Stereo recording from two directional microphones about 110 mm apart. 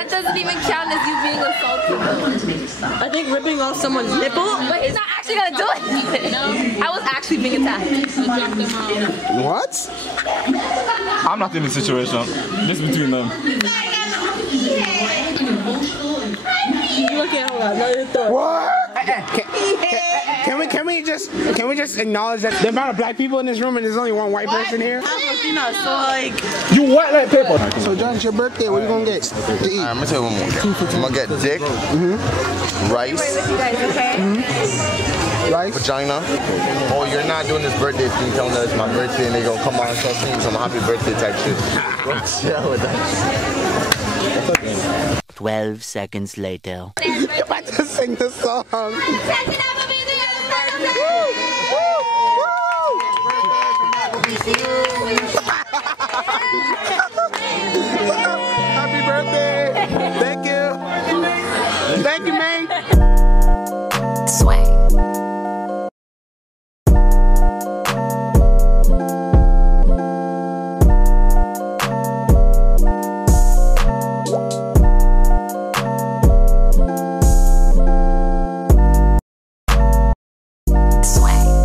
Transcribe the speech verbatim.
That doesn't even count as you being assaulted. I think ripping off someone's nipple. But he's not actually gonna do it. No. I was actually being attacked. What? I'm not in this situation. This is between them. Okay, hold on. What? Can, can, can we can we just can we just acknowledge that the amount of black people in this room and there's only one white what? person here? You know, so like you white like people. So John, it's your birthday. What are you gonna get to eat? Right, I'm gonna tell you one more. I'm gonna get dick, mm-hmm. rice, mm-hmm. rice, vagina. Oh, you're not doing this birthday thing. Telling us it's my birthday and they gonna come on and start singing some happy birthday type shit. Bro, chill with that. Twelve seconds later. You're about to sing the song. Woo! Happy birthday! Thank you. Thank you, man. Sway.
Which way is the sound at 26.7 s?
40° left (ahead or behind).